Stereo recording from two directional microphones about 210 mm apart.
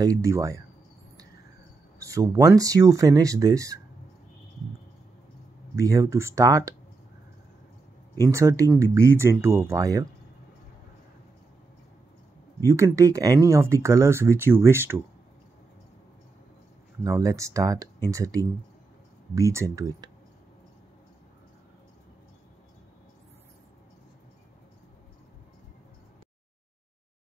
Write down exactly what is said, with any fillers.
the wire. So once you finish this, we have to start inserting the beads into a wire. You can take any of the colors which you wish to. Now let's start inserting beads into it.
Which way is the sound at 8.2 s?
15° right (ahead or behind).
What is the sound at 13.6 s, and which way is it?
Speech, 15° right (ahead or behind).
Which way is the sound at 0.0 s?
15° right (ahead or behind).